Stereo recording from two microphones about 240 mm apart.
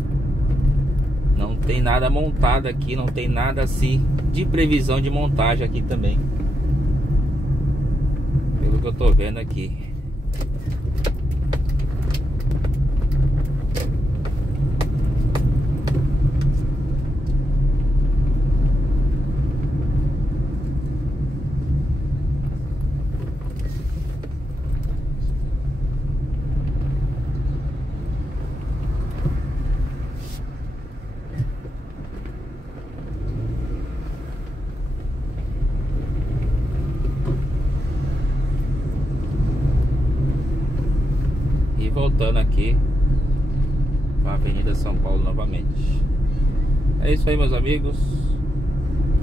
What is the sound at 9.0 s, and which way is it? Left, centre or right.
Speech, right.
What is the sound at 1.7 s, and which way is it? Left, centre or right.
Speech, right.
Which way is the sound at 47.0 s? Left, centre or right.
Right.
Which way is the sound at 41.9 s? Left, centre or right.
Right.